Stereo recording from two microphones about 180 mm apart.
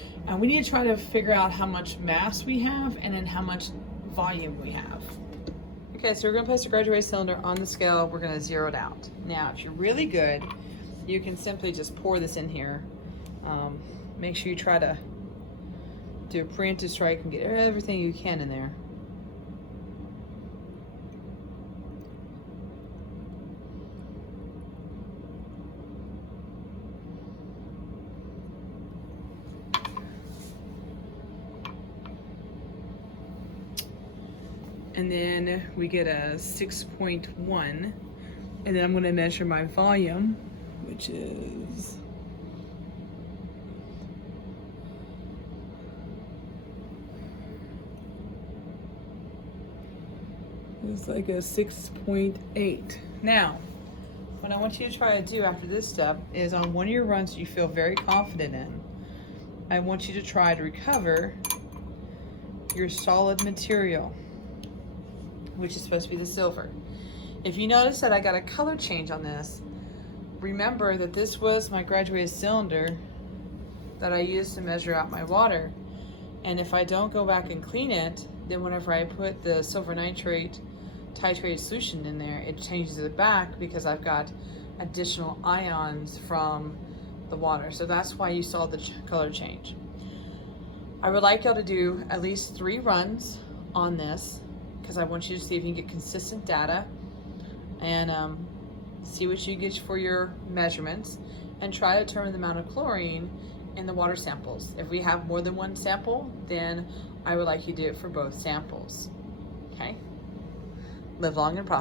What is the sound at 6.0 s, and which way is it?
A woman's voice, 25° left (ahead or behind).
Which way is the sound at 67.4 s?
30° left (ahead or behind).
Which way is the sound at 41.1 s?
30° left (ahead or behind).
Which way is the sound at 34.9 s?
50° left (ahead or behind).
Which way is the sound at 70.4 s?
20° left (ahead or behind).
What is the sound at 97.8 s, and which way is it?
A woman's voice, 30° left (ahead or behind).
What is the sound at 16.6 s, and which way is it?
A woman's voice, 35° left (ahead or behind).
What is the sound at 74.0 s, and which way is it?
A woman's voice, 25° left (ahead or behind).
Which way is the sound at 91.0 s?
25° left (ahead or behind).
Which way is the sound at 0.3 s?
25° left (ahead or behind).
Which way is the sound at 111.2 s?
25° left (ahead or behind).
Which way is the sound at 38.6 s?
65° left (ahead or behind).